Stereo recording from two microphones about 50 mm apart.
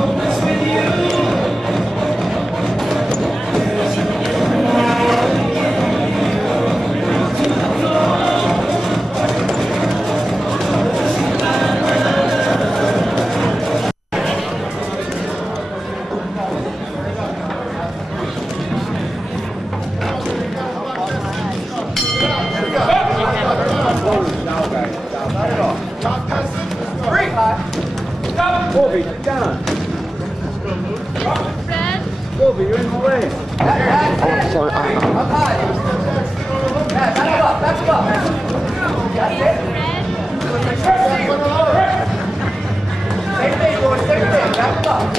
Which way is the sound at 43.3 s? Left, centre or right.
Centre.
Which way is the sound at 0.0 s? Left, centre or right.
Centre.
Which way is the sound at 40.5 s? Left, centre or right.
Centre.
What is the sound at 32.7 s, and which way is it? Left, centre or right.
Speech, centre.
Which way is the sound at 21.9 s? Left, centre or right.
Centre.